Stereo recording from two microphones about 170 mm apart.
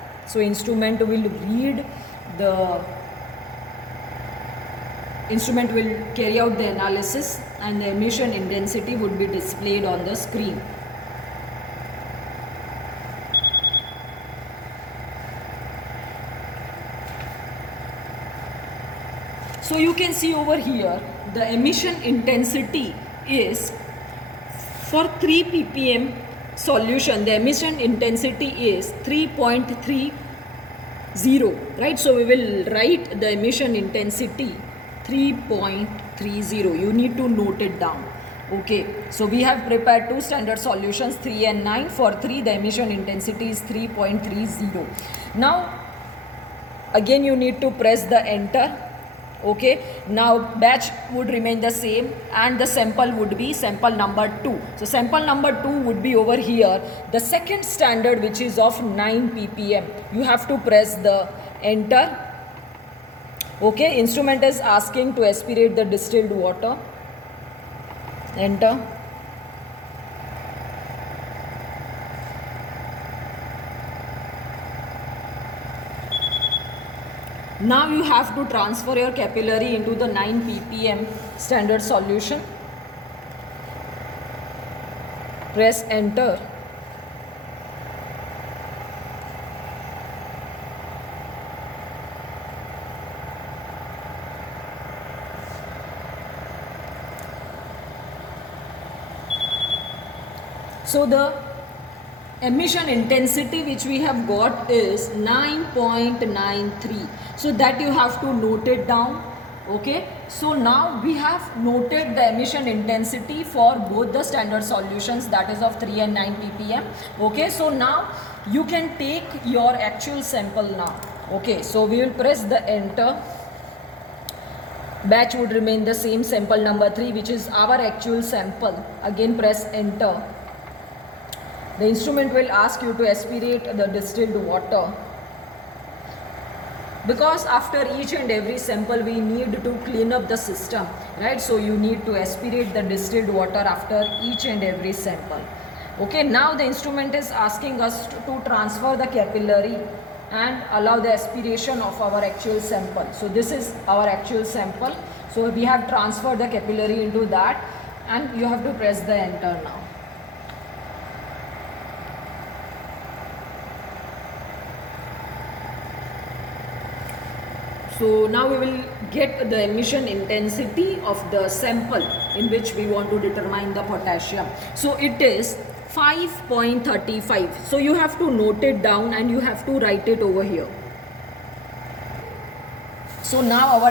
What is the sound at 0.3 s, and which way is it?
A woman's voice, 60° left (ahead or behind).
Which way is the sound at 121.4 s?
70° left (ahead or behind).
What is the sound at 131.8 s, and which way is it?
A woman's voice, 60° left (ahead or behind).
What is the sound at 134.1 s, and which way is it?
A woman's voice, 60° left (ahead or behind).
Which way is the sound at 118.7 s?
70° left (ahead or behind).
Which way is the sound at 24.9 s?
45° left (ahead or behind).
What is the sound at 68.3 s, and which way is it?
A woman's voice, 50° left (ahead or behind).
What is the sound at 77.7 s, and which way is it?
A woman's voice, 45° left (ahead or behind).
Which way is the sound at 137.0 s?
65° left (ahead or behind).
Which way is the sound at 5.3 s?
40° left (ahead or behind).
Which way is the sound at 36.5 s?
55° left (ahead or behind).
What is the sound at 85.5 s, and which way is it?
A woman's voice, 75° left (ahead or behind).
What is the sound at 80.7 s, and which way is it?
A woman's voice, 65° left (ahead or behind).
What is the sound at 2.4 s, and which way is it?
Speech, 15° left (ahead or behind).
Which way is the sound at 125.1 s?
65° left (ahead or behind).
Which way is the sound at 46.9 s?
70° left (ahead or behind).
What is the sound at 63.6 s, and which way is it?
A woman's voice, 60° left (ahead or behind).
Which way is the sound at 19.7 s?
45° left (ahead or behind).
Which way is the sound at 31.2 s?
40° left (ahead or behind).